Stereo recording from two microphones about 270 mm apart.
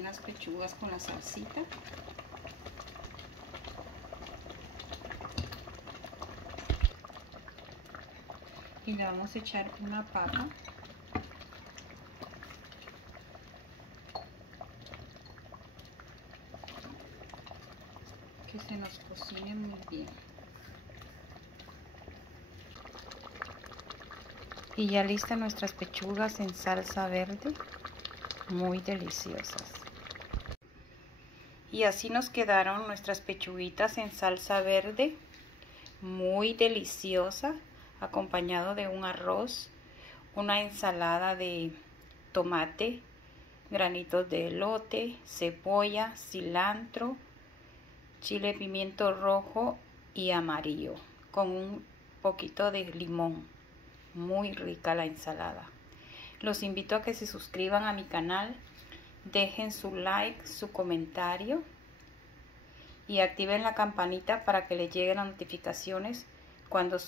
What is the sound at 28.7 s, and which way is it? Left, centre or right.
Speech, centre.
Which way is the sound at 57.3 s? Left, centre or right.
Centre.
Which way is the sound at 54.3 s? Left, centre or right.
Centre.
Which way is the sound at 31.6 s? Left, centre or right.
Centre.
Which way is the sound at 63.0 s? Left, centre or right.
Centre.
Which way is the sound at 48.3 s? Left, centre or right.
Centre.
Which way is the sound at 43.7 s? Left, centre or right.
Centre.